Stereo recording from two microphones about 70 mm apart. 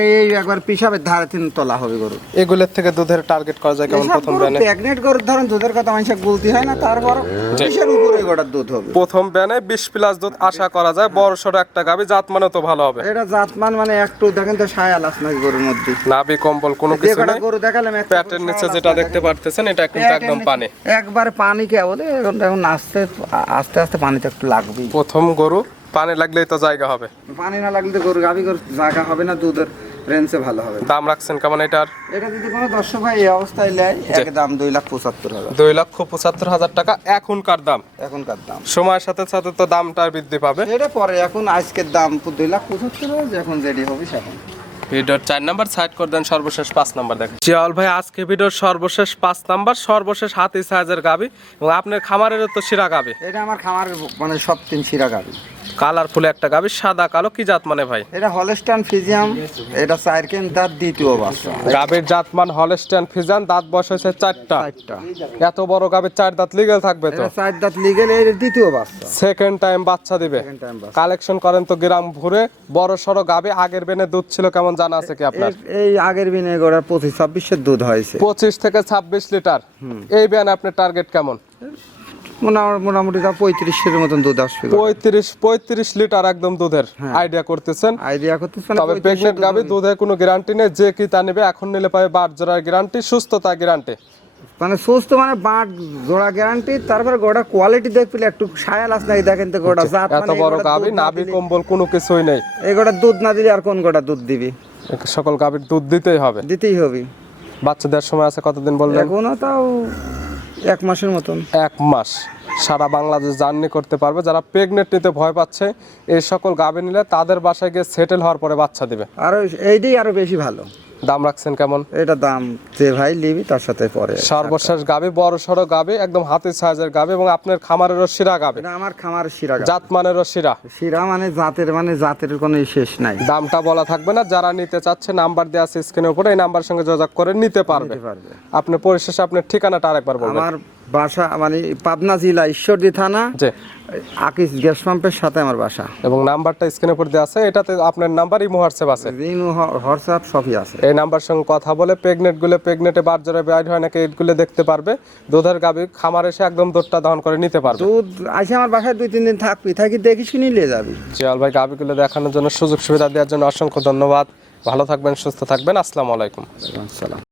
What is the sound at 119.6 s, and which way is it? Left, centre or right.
Speech, right.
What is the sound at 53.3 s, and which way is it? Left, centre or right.
Speech, right.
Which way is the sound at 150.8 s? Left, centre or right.
Left.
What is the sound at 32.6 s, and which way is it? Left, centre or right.
A man's voice, right.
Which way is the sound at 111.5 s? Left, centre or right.
Left.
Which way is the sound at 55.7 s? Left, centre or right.
Centre.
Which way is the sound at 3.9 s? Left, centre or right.
Right.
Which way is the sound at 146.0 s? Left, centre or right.
Left.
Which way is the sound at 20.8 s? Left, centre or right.
Right.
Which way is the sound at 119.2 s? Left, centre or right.
Right.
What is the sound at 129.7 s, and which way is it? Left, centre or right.
Speech, left.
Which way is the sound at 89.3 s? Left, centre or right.
Left.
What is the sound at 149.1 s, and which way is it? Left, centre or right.
Speech, right.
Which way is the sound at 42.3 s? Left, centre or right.
Left.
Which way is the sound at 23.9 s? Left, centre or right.
Right.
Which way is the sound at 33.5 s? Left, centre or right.
Right.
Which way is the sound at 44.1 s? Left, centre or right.
Left.